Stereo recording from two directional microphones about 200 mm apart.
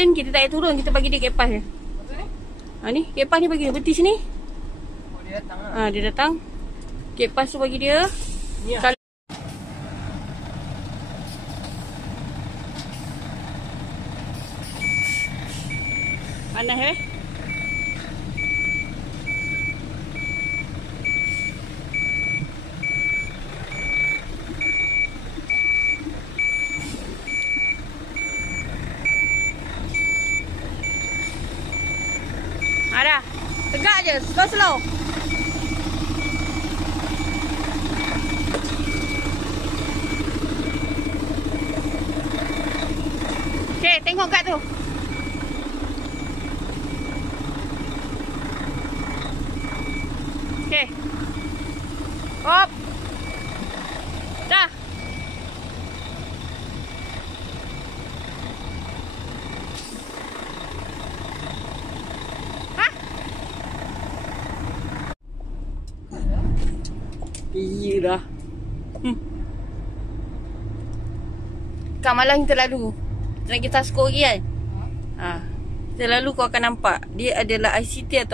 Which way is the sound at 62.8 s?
Centre (ahead or behind).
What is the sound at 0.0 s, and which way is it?
A woman's voice, 5° right (ahead or behind).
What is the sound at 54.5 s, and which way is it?
Vehicle, 20° right (ahead or behind).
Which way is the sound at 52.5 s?
15° right (ahead or behind).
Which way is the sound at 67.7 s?
10° left (ahead or behind).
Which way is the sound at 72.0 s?
5° left (ahead or behind).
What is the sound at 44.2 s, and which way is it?
Speech, centre (ahead or behind).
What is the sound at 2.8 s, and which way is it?
A woman's voice, 5° right (ahead or behind).